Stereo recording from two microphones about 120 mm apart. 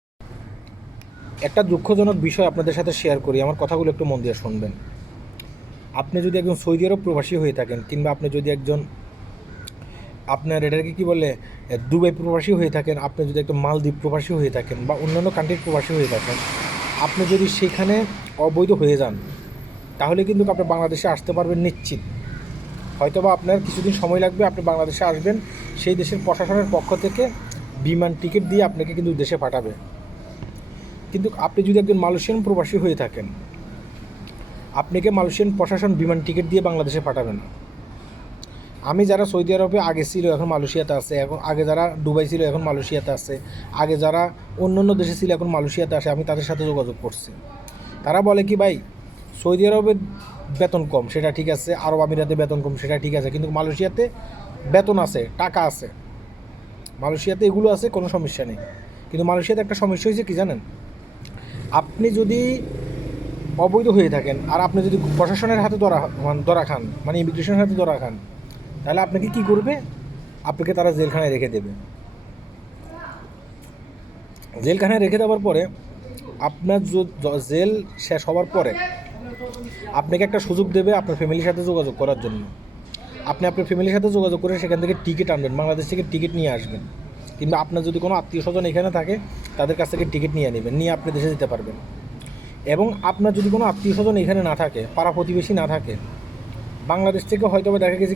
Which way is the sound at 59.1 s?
20° left (ahead or behind).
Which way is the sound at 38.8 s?
10° left (ahead or behind).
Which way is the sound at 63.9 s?
10° left (ahead or behind).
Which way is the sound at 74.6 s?
20° left (ahead or behind).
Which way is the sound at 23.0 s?
20° left (ahead or behind).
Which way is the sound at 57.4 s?
10° left (ahead or behind).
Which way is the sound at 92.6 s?
15° left (ahead or behind).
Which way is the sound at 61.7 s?
15° left (ahead or behind).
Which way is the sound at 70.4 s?
20° left (ahead or behind).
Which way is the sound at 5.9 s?
20° left (ahead or behind).